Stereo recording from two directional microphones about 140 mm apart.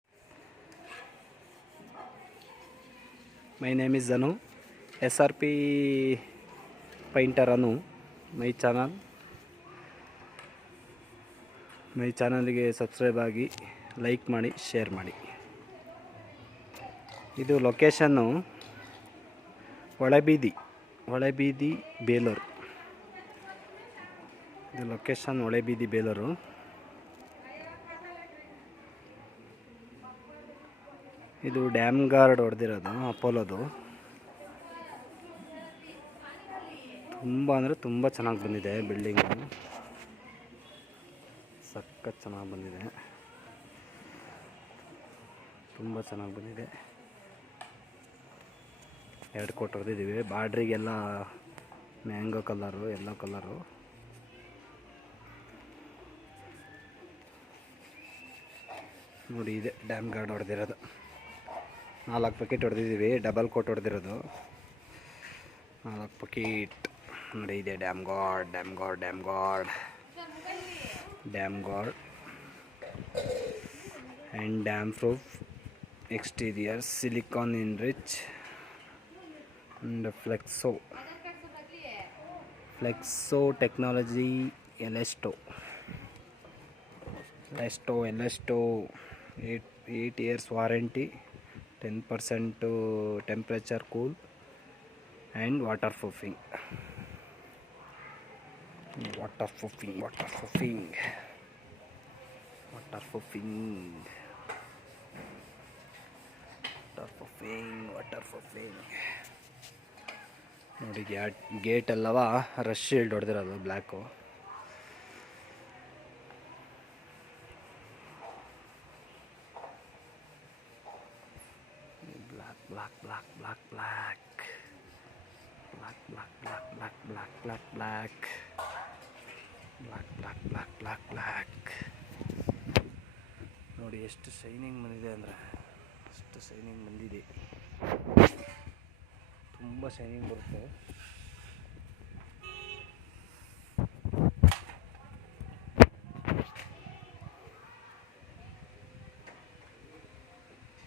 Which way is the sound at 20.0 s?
5° left (ahead or behind).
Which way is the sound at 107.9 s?
10° right (ahead or behind).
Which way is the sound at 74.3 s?
Centre (ahead or behind).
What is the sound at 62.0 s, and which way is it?
Speech, centre (ahead or behind).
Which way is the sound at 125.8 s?
20° left (ahead or behind).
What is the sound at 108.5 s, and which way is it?
Speech, 20° right (ahead or behind).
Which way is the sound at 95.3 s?
10° left (ahead or behind).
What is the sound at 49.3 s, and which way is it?
Speech, 10° left (ahead or behind).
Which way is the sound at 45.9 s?
15° left (ahead or behind).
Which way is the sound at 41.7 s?
15° left (ahead or behind).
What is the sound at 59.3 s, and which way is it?
Speech, centre (ahead or behind).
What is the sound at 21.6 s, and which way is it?
Speech, centre (ahead or behind).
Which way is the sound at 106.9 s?
Centre (ahead or behind).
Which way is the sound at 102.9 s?
5° left (ahead or behind).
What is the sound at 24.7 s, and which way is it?
Speech, 5° left (ahead or behind).